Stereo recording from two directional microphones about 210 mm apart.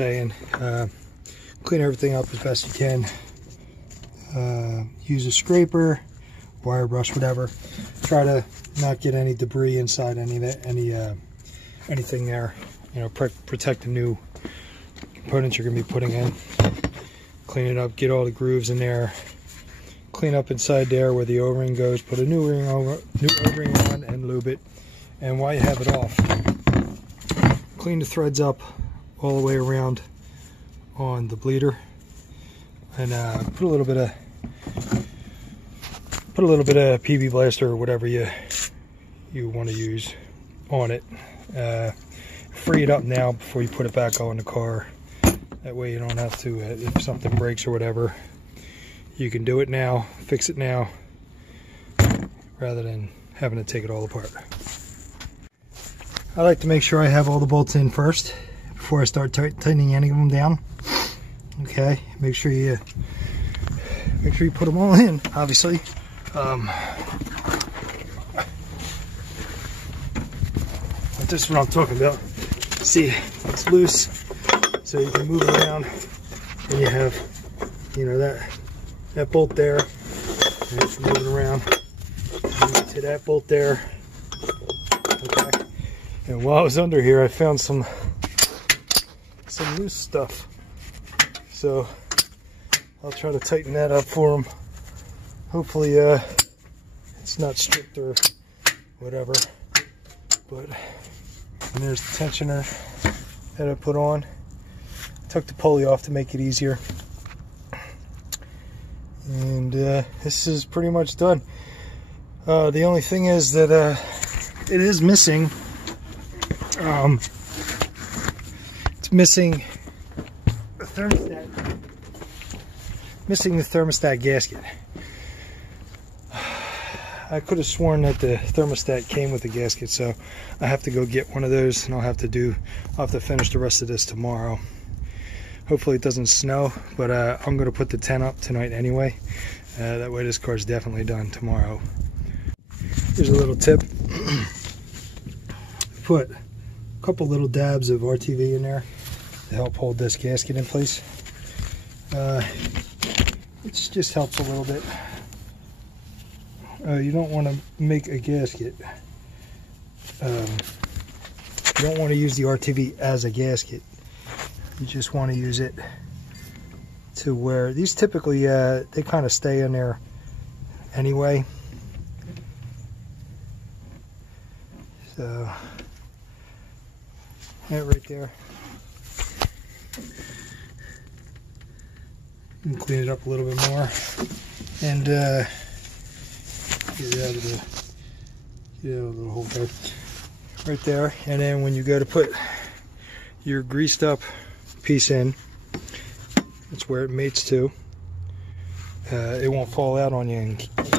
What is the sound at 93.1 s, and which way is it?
Speech, 25° right (ahead or behind).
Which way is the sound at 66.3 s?
Centre (ahead or behind).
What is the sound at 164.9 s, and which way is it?
Speech, 10° left (ahead or behind).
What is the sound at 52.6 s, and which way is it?
Speech, centre (ahead or behind).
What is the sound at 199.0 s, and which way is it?
Speech, centre (ahead or behind).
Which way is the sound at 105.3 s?
10° right (ahead or behind).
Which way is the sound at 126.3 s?
Centre (ahead or behind).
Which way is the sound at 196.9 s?
5° right (ahead or behind).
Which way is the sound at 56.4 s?
5° right (ahead or behind).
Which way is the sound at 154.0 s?
10° right (ahead or behind).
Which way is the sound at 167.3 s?
15° left (ahead or behind).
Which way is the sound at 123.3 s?
10° right (ahead or behind).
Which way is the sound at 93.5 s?
10° right (ahead or behind).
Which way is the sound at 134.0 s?
Centre (ahead or behind).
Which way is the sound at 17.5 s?
Centre (ahead or behind).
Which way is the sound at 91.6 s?
15° right (ahead or behind).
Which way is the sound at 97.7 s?
25° right (ahead or behind).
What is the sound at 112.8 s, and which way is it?
Speech, 10° right (ahead or behind).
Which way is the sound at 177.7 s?
20° left (ahead or behind).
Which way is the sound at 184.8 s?
Centre (ahead or behind).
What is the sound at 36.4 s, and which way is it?
Speech, 10° left (ahead or behind).